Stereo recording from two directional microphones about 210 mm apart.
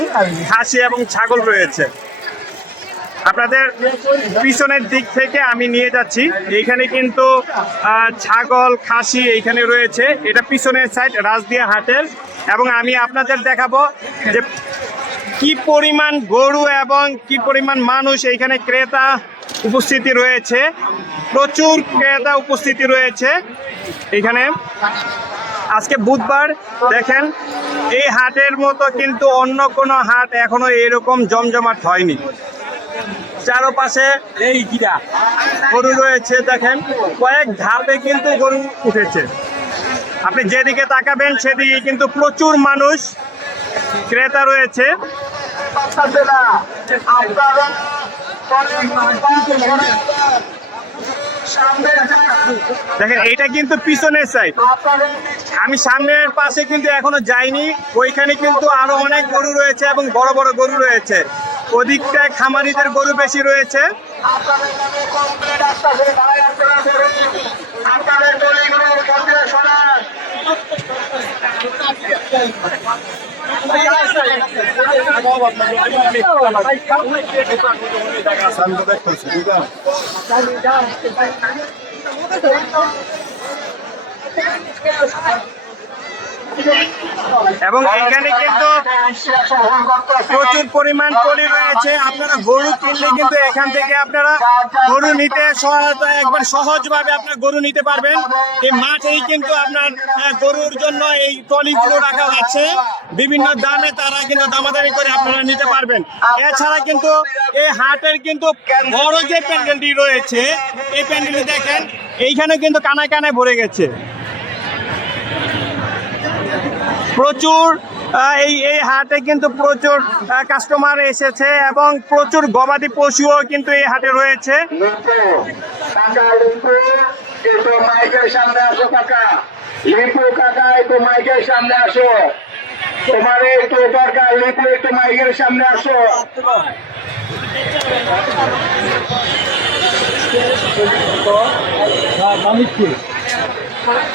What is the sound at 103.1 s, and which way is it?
A man's voice, 30° right (ahead or behind).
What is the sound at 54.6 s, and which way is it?
Speech, 25° right (ahead or behind).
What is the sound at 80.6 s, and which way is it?
Speech, 50° right (ahead or behind).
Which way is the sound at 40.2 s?
Centre (ahead or behind).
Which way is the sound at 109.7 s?
5° left (ahead or behind).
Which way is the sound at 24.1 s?
Centre (ahead or behind).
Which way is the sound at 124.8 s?
50° left (ahead or behind).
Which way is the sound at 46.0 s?
15° left (ahead or behind).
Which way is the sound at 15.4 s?
10° left (ahead or behind).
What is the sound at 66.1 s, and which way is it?
A man's voice, 45° left (ahead or behind).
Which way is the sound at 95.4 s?
20° right (ahead or behind).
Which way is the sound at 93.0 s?
10° right (ahead or behind).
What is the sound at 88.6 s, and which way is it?
A man's voice, 5° right (ahead or behind).